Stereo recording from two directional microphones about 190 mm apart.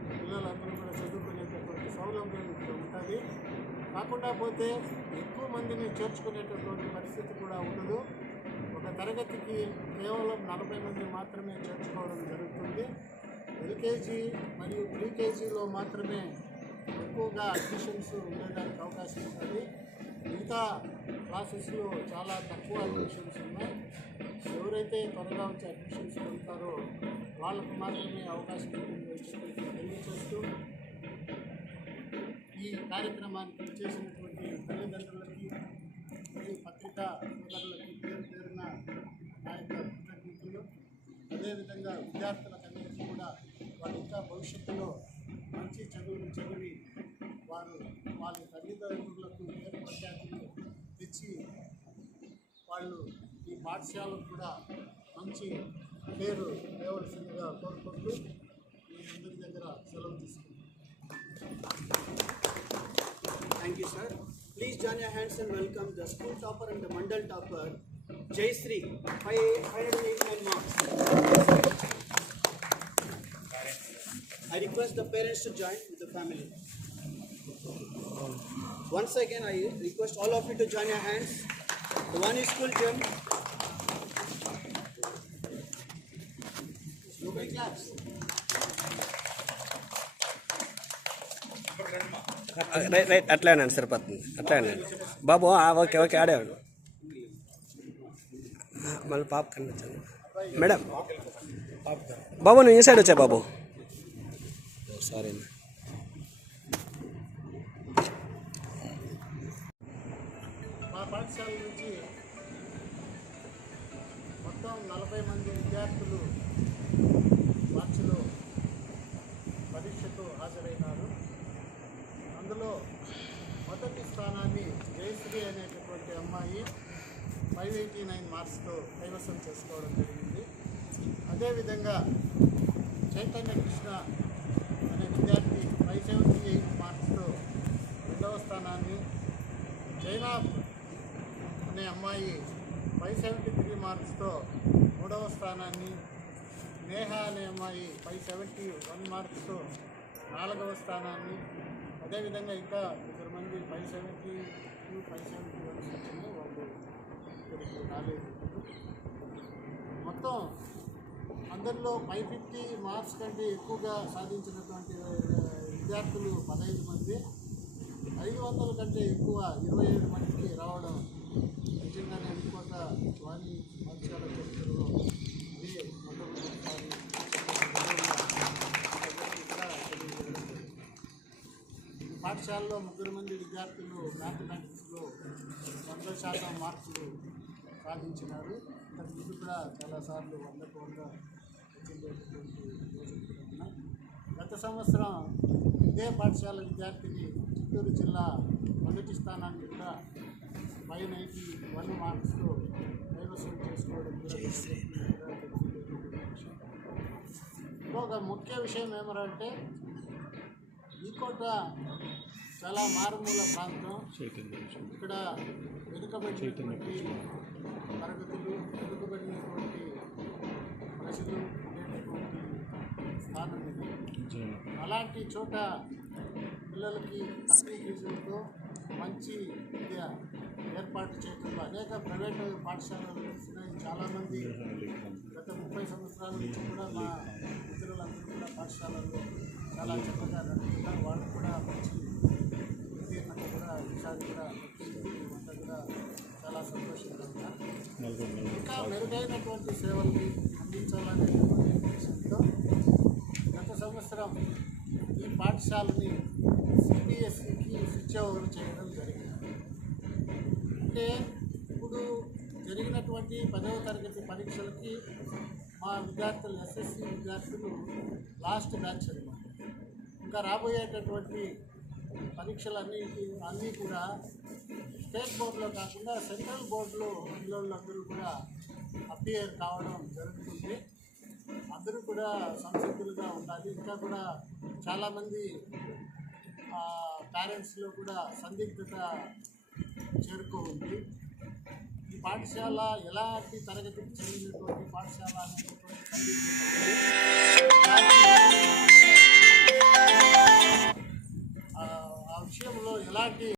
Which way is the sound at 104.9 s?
30° right (ahead or behind).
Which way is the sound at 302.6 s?
Centre (ahead or behind).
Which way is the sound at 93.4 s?
10° right (ahead or behind).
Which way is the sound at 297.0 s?
50° right (ahead or behind).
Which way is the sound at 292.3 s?
5° left (ahead or behind).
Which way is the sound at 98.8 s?
15° right (ahead or behind).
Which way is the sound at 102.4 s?
15° right (ahead or behind).